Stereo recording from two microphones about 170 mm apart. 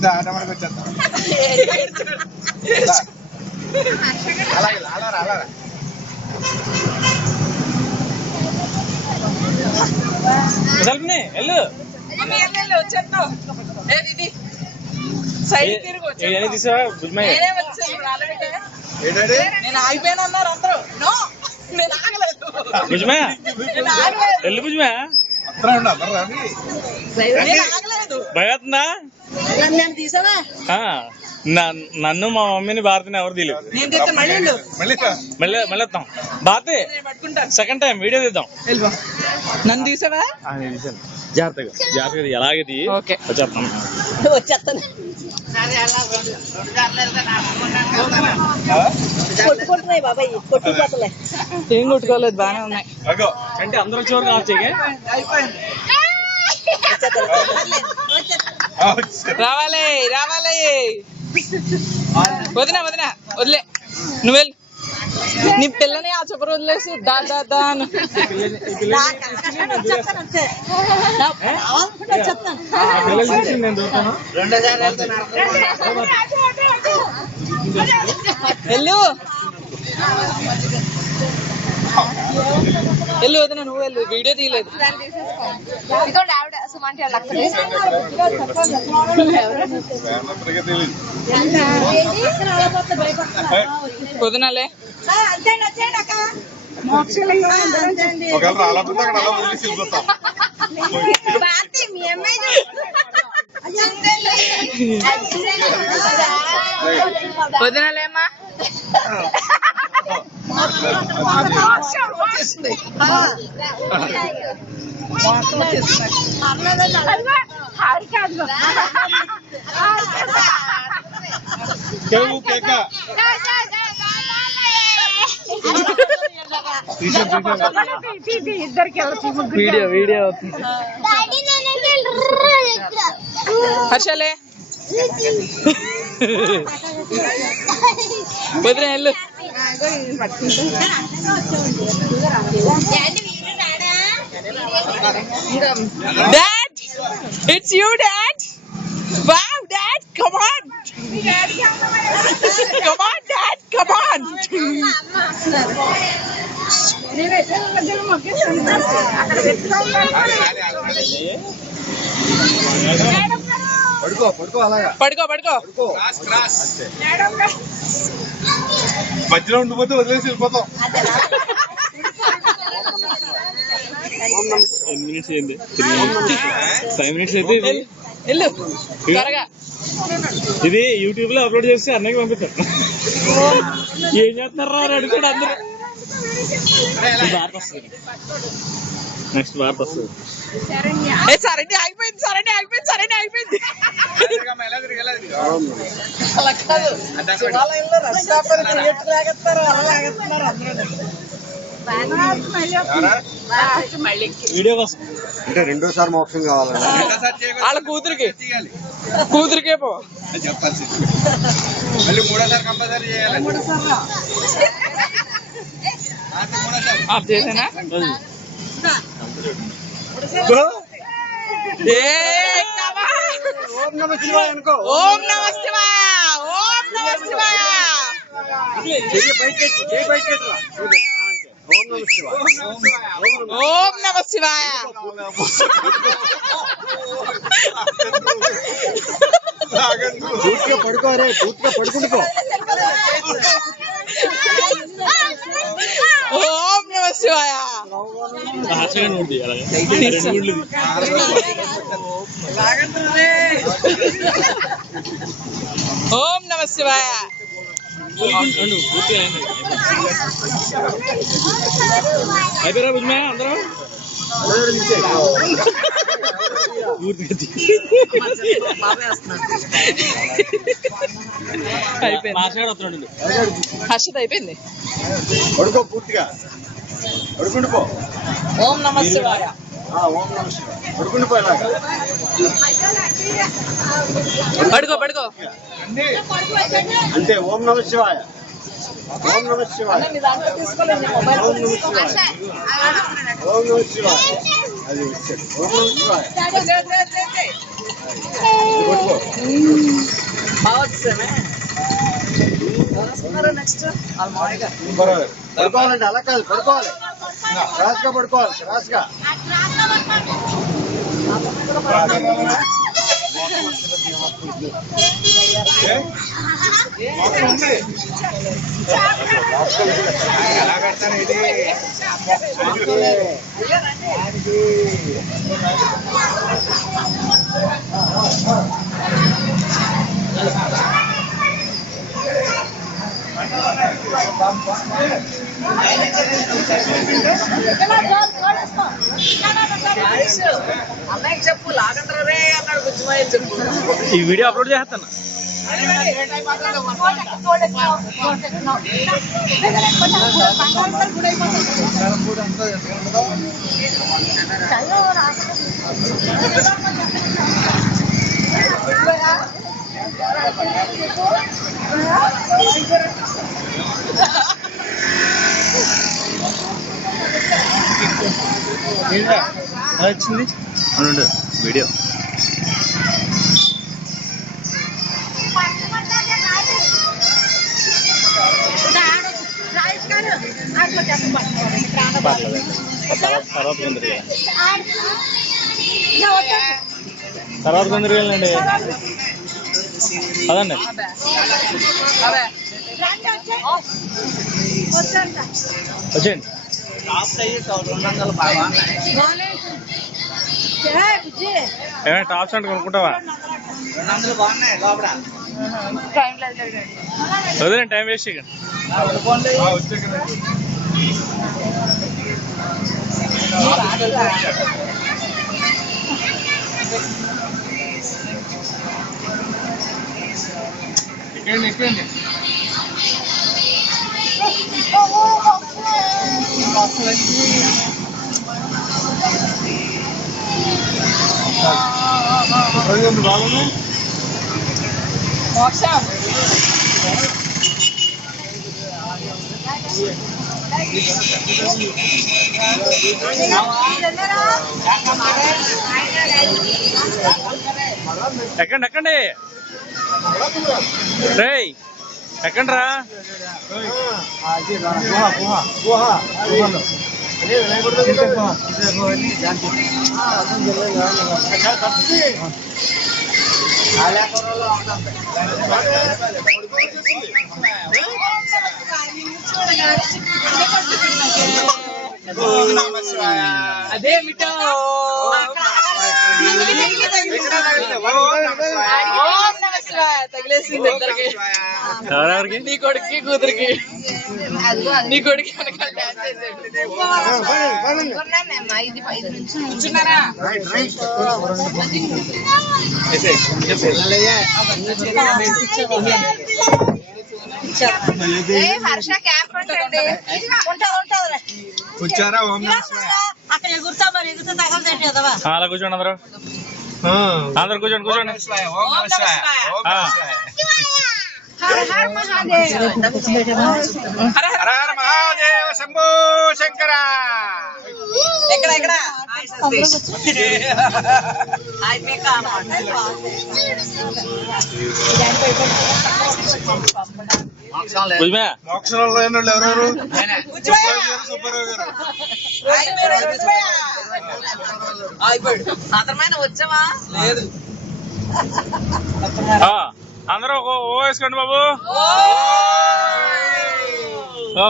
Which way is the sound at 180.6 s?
50° left (ahead or behind).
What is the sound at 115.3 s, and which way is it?
Speech, 40° right (ahead or behind).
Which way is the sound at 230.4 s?
30° right (ahead or behind).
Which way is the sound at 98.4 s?
30° right (ahead or behind).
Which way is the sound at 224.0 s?
45° right (ahead or behind).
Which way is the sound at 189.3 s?
55° left (ahead or behind).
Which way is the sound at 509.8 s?
10° right (ahead or behind).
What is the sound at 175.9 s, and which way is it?
Speech, 5° left (ahead or behind).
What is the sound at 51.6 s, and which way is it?
A woman's voice, 10° left (ahead or behind).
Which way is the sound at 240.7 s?
45° right (ahead or behind).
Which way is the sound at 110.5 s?
25° right (ahead or behind).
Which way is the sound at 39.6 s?
35° right (ahead or behind).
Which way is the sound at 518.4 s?
Centre (ahead or behind).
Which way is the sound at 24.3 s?
Centre (ahead or behind).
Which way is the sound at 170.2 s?
25° right (ahead or behind).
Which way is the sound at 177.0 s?
40° left (ahead or behind).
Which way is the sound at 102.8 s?
60° right (ahead or behind).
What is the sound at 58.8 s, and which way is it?
A man's voice, centre (ahead or behind).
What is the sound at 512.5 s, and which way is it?
A man's voice, 15° right (ahead or behind).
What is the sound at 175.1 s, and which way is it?
Speech, 40° left (ahead or behind).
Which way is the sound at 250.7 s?
65° right (ahead or behind).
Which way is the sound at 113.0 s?
35° right (ahead or behind).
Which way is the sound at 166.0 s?
70° right (ahead or behind).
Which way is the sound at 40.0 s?
25° right (ahead or behind).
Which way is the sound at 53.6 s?
45° left (ahead or behind).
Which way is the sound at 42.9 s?
15° right (ahead or behind).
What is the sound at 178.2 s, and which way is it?
Speech, centre (ahead or behind).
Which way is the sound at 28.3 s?
Centre (ahead or behind).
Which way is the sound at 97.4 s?
65° right (ahead or behind).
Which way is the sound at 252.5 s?
65° right (ahead or behind).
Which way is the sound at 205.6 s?
70° right (ahead or behind).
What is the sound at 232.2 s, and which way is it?
A man's voice, 45° right (ahead or behind).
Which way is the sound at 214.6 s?
65° right (ahead or behind).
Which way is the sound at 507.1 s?
25° right (ahead or behind).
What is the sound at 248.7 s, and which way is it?
Speech, 50° left (ahead or behind).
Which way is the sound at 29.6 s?
50° left (ahead or behind).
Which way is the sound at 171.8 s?
60° right (ahead or behind).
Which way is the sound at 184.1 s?
55° left (ahead or behind).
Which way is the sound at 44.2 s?
30° left (ahead or behind).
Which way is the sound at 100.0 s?
35° left (ahead or behind).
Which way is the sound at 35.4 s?
Centre (ahead or behind).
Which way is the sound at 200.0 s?
55° right (ahead or behind).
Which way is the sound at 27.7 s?
25° right (ahead or behind).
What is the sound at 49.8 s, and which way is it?
Speech, 45° left (ahead or behind).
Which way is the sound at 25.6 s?
15° right (ahead or behind).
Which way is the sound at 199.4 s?
40° right (ahead or behind).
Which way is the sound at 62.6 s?
Centre (ahead or behind).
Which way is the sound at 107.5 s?
5° left (ahead or behind).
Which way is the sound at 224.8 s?
Centre (ahead or behind).